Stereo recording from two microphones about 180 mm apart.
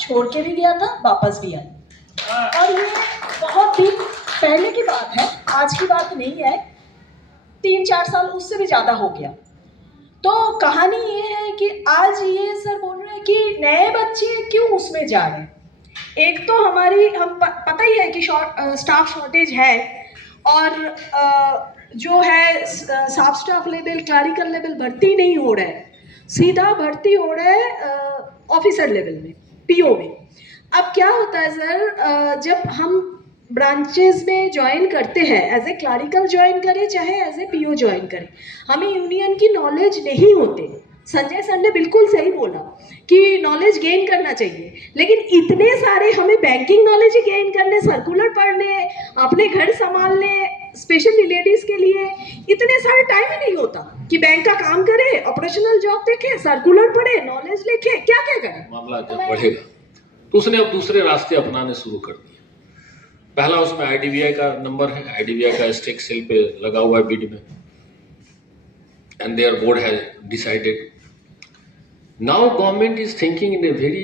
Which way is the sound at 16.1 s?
45° left (ahead or behind).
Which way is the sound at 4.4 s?
25° left (ahead or behind).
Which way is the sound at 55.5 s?
60° left (ahead or behind).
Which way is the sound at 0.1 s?
25° left (ahead or behind).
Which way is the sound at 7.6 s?
25° left (ahead or behind).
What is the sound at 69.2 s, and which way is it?
A man's voice, 55° left (ahead or behind).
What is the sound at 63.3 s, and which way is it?
A man's voice, 55° left (ahead or behind).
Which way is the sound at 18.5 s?
55° left (ahead or behind).